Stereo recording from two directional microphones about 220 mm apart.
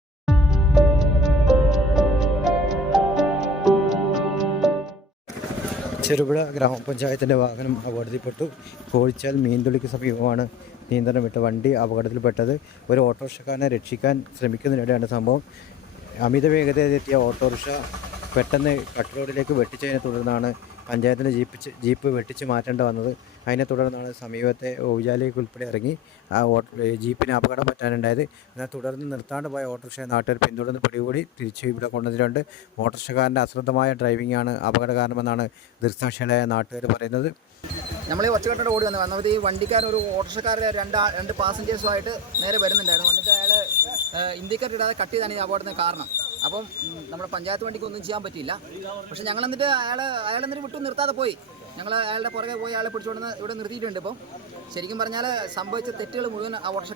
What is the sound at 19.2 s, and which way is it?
Speech, 45° left (ahead or behind).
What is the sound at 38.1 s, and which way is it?
Speech, 15° right (ahead or behind).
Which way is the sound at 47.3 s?
25° right (ahead or behind).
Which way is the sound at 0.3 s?
Centre (ahead or behind).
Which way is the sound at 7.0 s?
50° left (ahead or behind).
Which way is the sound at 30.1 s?
50° left (ahead or behind).